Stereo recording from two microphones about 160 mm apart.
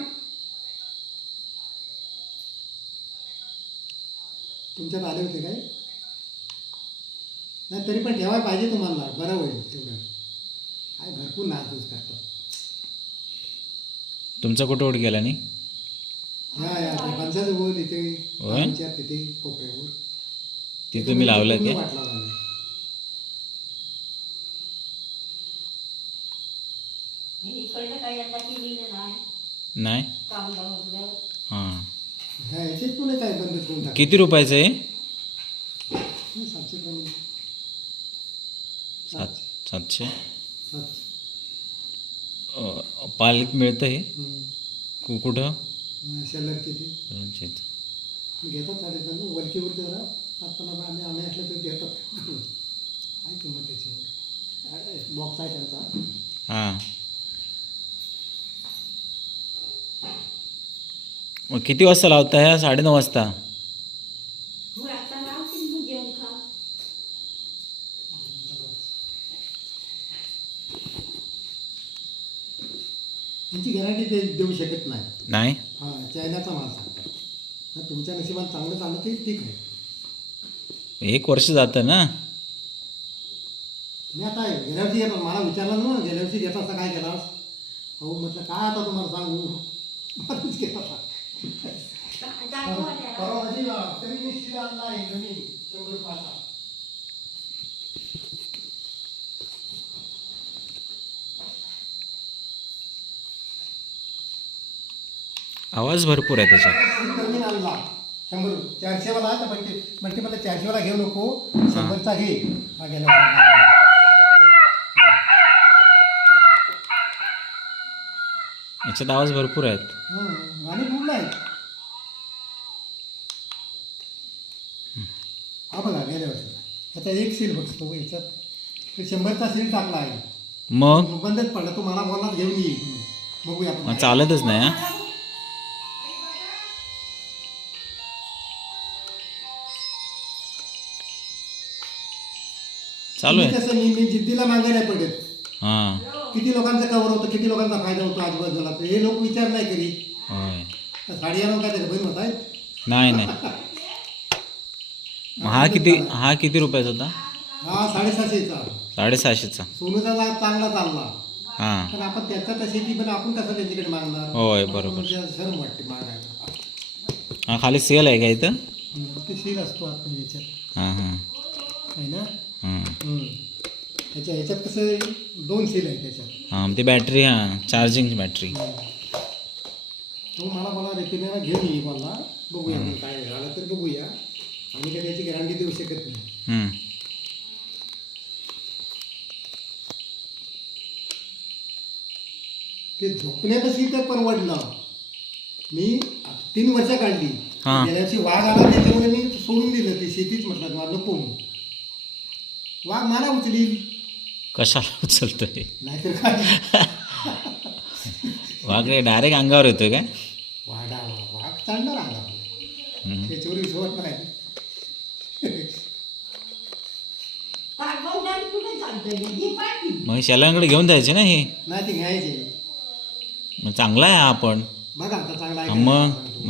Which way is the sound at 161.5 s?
20° left (ahead or behind).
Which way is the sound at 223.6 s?
50° left (ahead or behind).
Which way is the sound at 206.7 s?
40° left (ahead or behind).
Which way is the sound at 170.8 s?
50° left (ahead or behind).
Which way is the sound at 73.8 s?
25° left (ahead or behind).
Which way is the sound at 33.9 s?
45° left (ahead or behind).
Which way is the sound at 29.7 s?
45° left (ahead or behind).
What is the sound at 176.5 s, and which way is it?
Speech, 40° left (ahead or behind).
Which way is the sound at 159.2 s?
35° left (ahead or behind).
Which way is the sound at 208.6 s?
45° left (ahead or behind).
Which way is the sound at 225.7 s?
50° left (ahead or behind).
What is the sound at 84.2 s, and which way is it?
Speech, 30° left (ahead or behind).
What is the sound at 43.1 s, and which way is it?
Speech, 45° left (ahead or behind).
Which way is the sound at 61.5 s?
30° left (ahead or behind).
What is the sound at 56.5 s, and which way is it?
A man's voice, 35° left (ahead or behind).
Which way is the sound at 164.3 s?
40° left (ahead or behind).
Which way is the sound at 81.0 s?
40° left (ahead or behind).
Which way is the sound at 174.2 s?
20° left (ahead or behind).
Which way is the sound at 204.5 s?
45° left (ahead or behind).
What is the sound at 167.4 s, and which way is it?
Speech, 40° left (ahead or behind).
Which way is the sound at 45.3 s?
40° left (ahead or behind).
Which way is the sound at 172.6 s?
45° left (ahead or behind).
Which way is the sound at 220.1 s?
50° left (ahead or behind).